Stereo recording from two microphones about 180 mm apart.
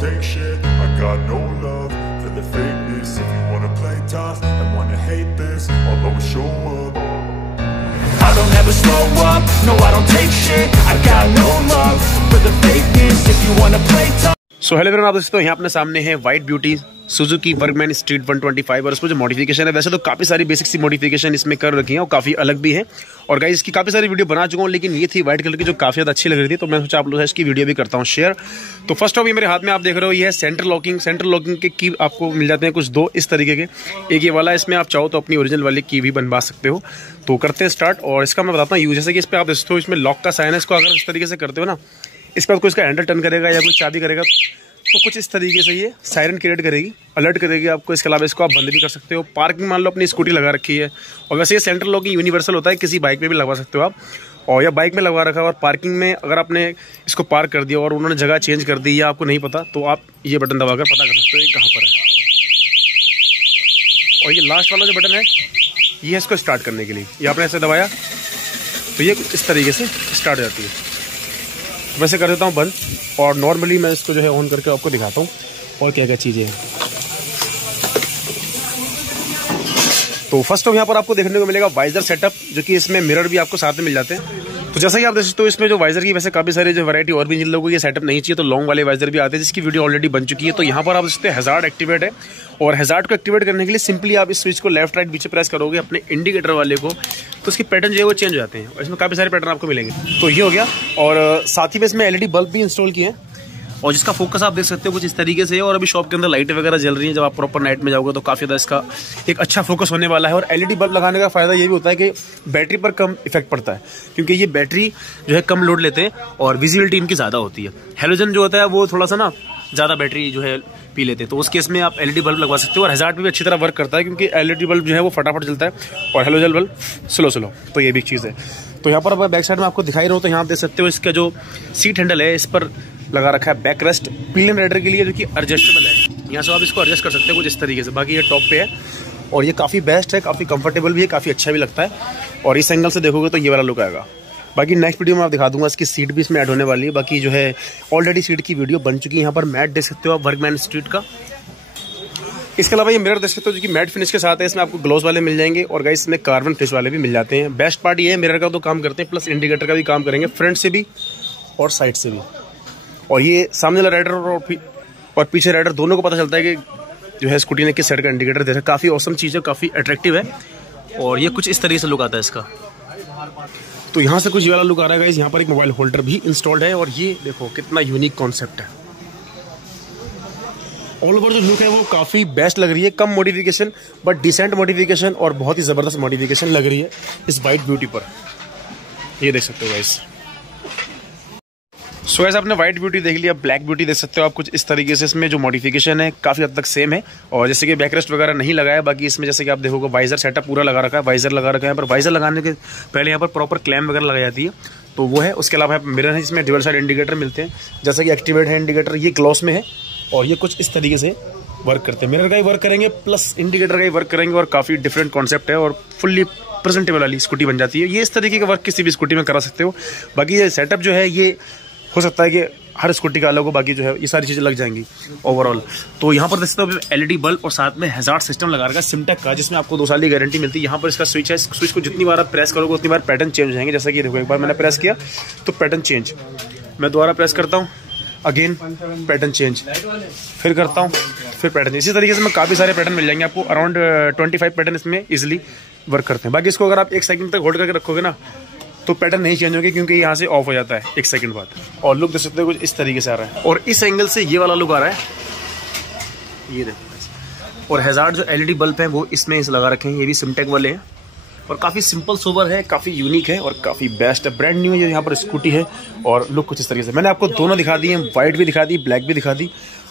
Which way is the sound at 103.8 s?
10° right (ahead or behind).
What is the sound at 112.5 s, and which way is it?
A man's voice, 15° right (ahead or behind).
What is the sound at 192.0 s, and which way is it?
Speech, 10° right (ahead or behind).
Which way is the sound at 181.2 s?
45° right (ahead or behind).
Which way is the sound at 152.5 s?
15° right (ahead or behind).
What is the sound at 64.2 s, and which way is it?
Speech, 5° right (ahead or behind).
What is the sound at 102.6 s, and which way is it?
Speech, 30° right (ahead or behind).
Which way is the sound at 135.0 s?
15° right (ahead or behind).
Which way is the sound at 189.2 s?
10° right (ahead or behind).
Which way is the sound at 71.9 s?
10° right (ahead or behind).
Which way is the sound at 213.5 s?
20° right (ahead or behind).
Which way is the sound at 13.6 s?
Centre (ahead or behind).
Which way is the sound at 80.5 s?
20° right (ahead or behind).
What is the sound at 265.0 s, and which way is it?
Speech, 10° right (ahead or behind).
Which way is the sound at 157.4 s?
10° right (ahead or behind).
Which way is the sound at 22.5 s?
10° right (ahead or behind).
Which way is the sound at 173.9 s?
20° right (ahead or behind).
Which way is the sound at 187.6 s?
15° right (ahead or behind).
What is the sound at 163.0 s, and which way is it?
Speech, 15° right (ahead or behind).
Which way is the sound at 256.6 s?
15° right (ahead or behind).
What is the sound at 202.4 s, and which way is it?
Speech, 10° right (ahead or behind).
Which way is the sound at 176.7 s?
25° right (ahead or behind).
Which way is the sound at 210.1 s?
35° right (ahead or behind).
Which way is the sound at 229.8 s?
20° right (ahead or behind).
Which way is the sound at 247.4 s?
15° right (ahead or behind).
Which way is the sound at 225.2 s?
15° right (ahead or behind).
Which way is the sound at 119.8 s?
Centre (ahead or behind).